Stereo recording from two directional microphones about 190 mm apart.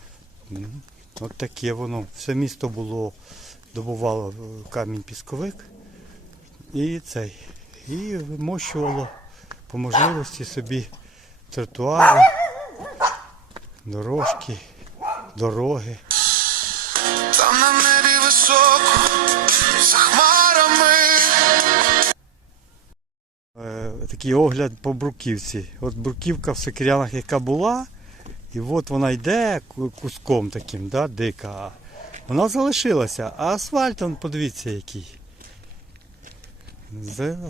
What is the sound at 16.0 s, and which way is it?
Music, 50° right (ahead or behind).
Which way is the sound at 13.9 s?
Centre (ahead or behind).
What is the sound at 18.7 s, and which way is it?
Music, 50° right (ahead or behind).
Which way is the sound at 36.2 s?
45° right (ahead or behind).